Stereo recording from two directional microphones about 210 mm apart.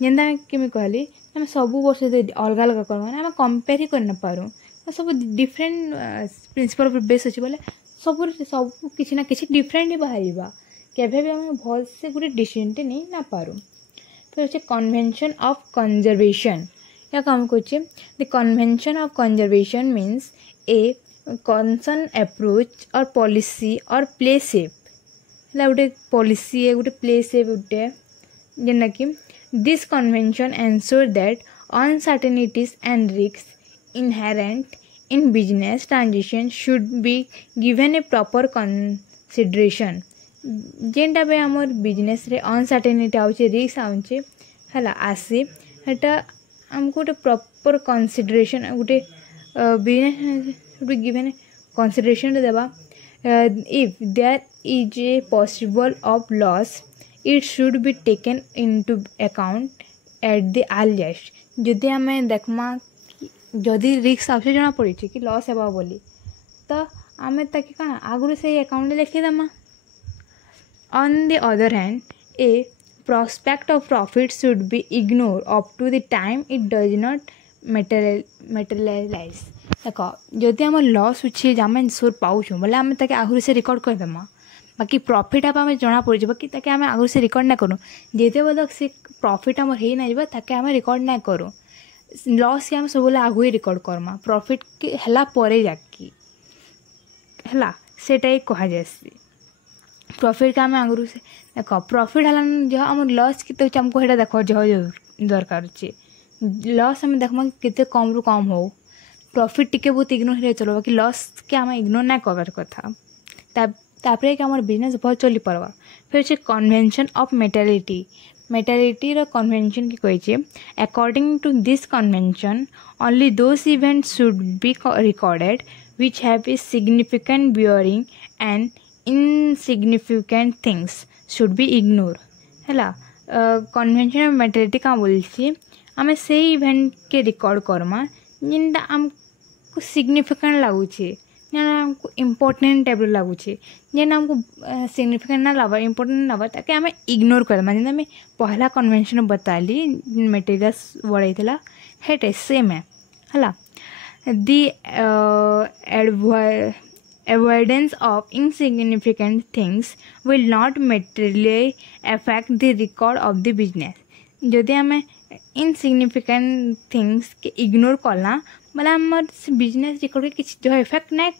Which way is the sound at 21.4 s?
30° left (ahead or behind).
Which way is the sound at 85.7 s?
40° left (ahead or behind).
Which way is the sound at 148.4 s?
45° left (ahead or behind).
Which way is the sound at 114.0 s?
30° left (ahead or behind).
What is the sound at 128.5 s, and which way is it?
Speech, 40° left (ahead or behind).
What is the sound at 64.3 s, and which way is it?
Speech, 50° left (ahead or behind).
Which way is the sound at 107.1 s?
35° left (ahead or behind).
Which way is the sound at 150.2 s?
50° left (ahead or behind).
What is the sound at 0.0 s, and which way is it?
A woman's voice, 35° left (ahead or behind).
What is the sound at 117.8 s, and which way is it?
Speech, 30° left (ahead or behind).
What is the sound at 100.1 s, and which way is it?
Speech, 50° left (ahead or behind).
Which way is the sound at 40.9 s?
35° left (ahead or behind).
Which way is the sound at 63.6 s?
35° left (ahead or behind).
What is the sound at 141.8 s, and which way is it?
Speech, 30° left (ahead or behind).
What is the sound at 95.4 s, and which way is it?
Speech, 40° left (ahead or behind).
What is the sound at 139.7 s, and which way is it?
Speech, 35° left (ahead or behind).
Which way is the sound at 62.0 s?
Centre (ahead or behind).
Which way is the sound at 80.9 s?
55° left (ahead or behind).